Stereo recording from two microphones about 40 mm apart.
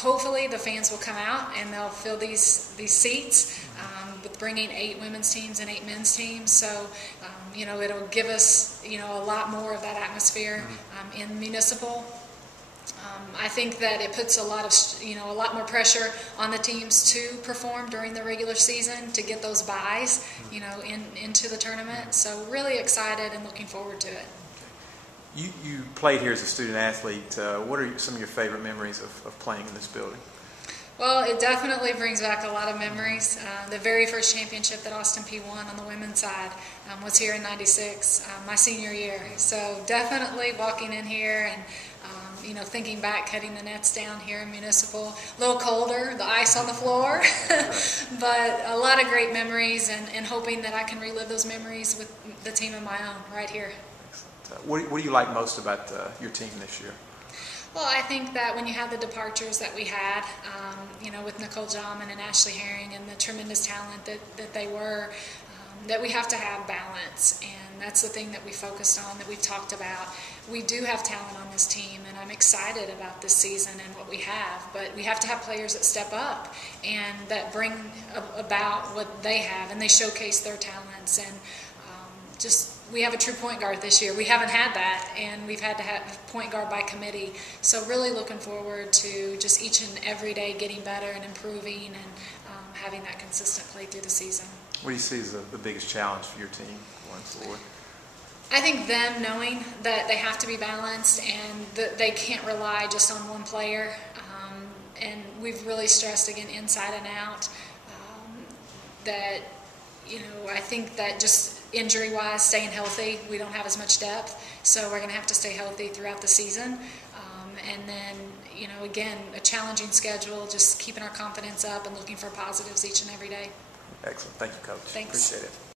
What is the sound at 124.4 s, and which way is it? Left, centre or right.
Speech, right.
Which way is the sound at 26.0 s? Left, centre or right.
Right.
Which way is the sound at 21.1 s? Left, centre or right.
Centre.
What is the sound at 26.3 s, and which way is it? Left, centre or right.
Speech, right.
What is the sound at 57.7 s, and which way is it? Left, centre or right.
A woman's voice, centre.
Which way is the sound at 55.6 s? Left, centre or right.
Right.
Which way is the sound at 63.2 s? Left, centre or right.
Centre.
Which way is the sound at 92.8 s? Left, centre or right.
Centre.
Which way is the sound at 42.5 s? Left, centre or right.
Centre.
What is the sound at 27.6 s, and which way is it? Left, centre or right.
Speech, right.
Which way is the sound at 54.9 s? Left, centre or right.
Right.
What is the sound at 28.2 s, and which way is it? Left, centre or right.
Speech, right.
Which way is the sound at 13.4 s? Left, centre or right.
Centre.